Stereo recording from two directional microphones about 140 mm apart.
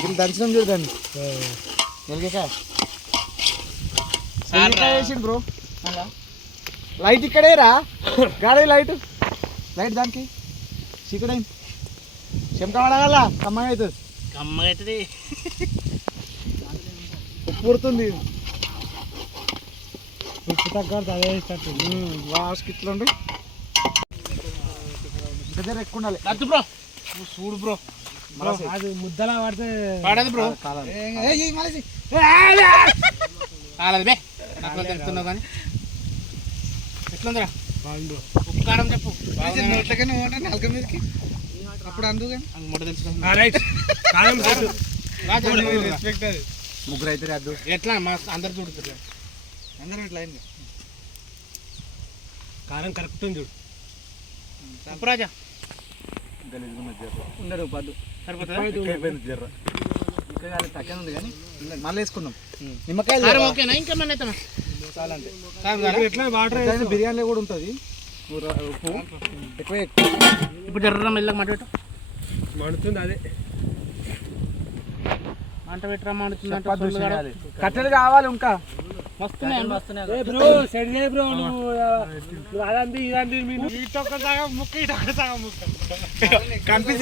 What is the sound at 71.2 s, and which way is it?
Speech, 25° right (ahead or behind).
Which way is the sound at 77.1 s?
5° right (ahead or behind).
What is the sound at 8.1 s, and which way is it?
Speech, 40° left (ahead or behind).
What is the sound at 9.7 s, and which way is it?
Speech, 25° right (ahead or behind).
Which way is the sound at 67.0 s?
5° left (ahead or behind).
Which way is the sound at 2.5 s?
45° right (ahead or behind).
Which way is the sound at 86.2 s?
60° right (ahead or behind).